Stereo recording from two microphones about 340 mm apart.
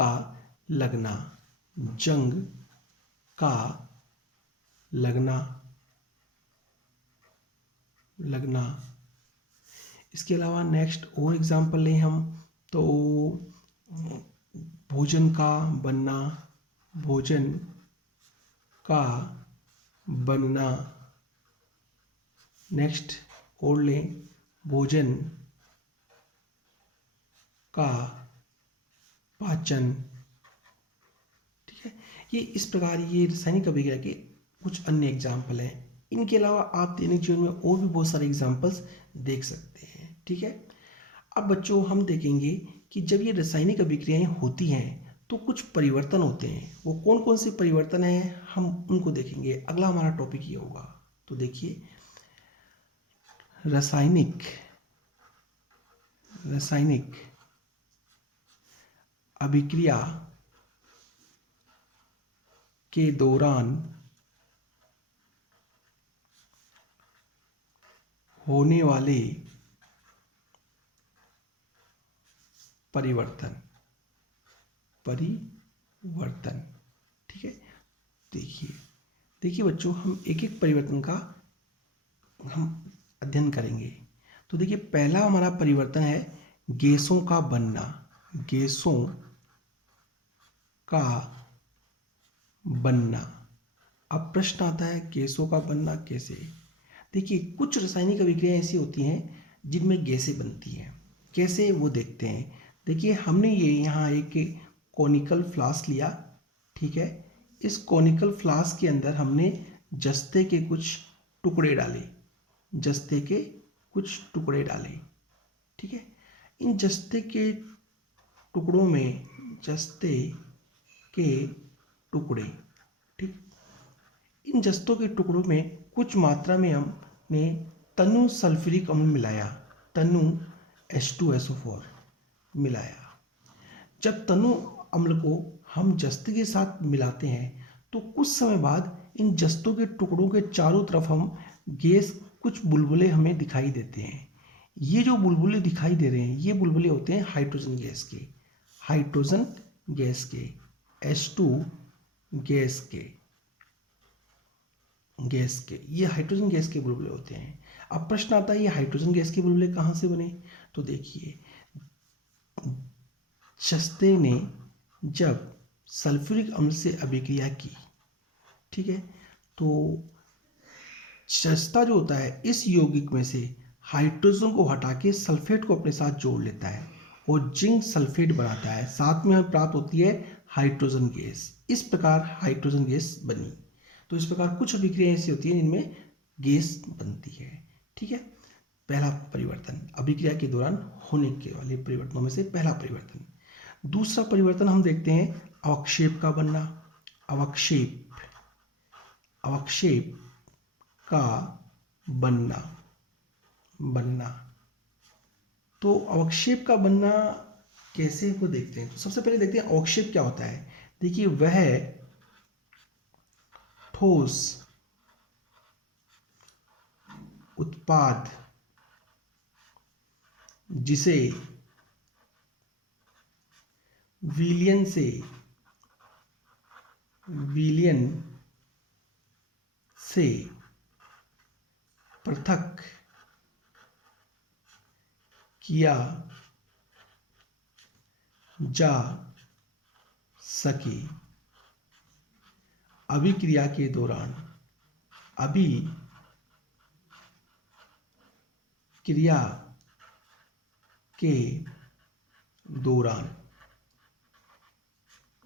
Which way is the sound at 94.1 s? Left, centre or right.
Left.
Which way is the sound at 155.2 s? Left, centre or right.
Left.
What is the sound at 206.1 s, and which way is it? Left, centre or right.
Speech, left.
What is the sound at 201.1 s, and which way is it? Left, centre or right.
Speech, left.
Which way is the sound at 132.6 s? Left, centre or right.
Left.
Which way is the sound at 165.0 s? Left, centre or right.
Left.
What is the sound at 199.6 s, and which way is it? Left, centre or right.
Speech, left.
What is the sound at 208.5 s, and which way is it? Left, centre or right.
Speech, left.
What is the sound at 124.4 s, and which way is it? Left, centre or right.
Speech, left.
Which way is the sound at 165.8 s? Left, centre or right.
Left.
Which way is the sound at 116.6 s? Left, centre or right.
Left.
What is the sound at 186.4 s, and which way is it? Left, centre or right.
Speech, left.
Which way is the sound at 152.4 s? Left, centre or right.
Left.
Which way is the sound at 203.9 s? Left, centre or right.
Left.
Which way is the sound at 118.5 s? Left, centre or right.
Left.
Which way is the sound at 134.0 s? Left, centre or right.
Left.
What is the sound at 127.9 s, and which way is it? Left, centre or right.
Speech, left.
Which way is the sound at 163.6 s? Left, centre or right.
Left.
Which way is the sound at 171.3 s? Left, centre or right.
Left.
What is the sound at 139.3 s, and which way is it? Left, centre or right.
Speech, left.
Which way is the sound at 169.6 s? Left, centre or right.
Left.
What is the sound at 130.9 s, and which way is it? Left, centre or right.
Speech, left.